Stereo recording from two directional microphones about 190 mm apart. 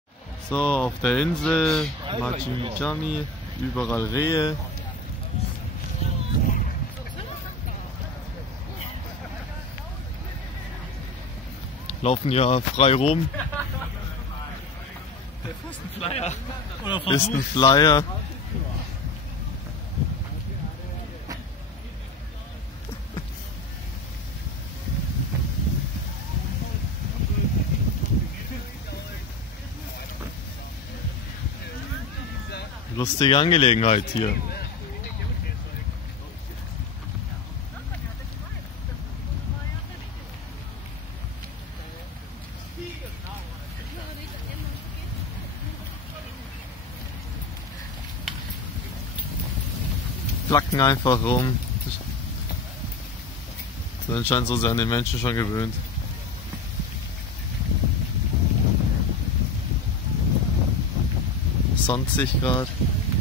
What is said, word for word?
So, auf der Insel, Machimichami, überall Rehe. Laufen ja frei rum. Das ist ein Flyer. Oder ist ein Flyer. Lustige Angelegenheit hier. Flacken einfach rum. Sind anscheinend so sehr an den Menschen schon gewöhnt. zwanzig Grad.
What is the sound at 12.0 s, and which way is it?
Speech, 35° left (ahead or behind).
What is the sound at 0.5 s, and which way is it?
Speech, 5° left (ahead or behind).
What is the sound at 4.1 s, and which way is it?
Speech, 15° left (ahead or behind).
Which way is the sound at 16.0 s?
35° left (ahead or behind).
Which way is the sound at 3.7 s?
5° left (ahead or behind).